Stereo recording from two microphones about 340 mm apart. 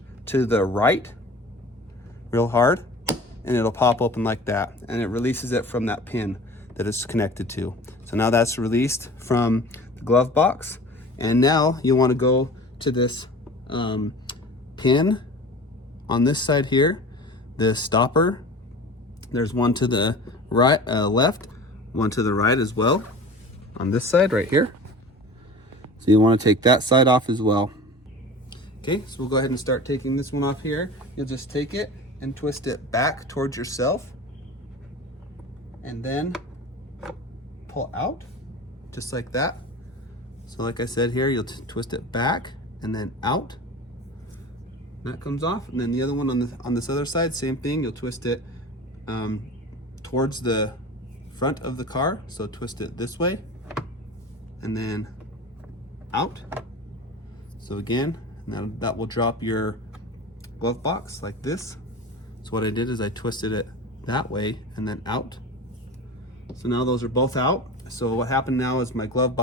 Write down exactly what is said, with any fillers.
to the right real hard, and it'll pop open like that, and it releases it from that pin that it's connected to. So now that's released from the glove box, and now you want to go to this um, pin on this side here, this stopper. There's one to the right, uh, left, one to the right as well on this side right here. So you want to take that side off as well. Okay, so we'll go ahead and start taking this one off here. You'll just take it and twist it back towards yourself, and then pull out just like that. So like I said here, you'll t twist it back and then out. That comes off, and then the other one on the on this other side, same thing. You'll twist it um, towards the front of the car, so twist it this way and then out. So again, that, that will drop your glove box like this. So what I did is I twisted it that way and then out. So now those are both out. So what happened now is my glove box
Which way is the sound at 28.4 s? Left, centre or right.
Centre.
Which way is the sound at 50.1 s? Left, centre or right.
Centre.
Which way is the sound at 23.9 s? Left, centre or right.
Centre.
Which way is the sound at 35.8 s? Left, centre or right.
Left.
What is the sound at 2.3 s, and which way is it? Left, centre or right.
Speech, centre.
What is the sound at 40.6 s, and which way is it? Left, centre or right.
Speech, centre.